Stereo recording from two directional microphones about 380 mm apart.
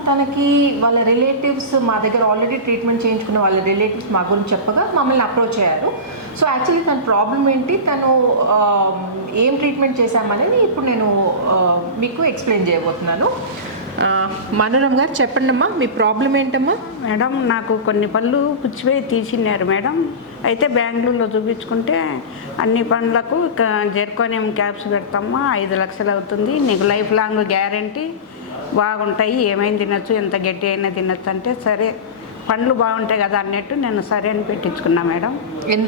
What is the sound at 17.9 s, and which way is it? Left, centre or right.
A man's voice, left.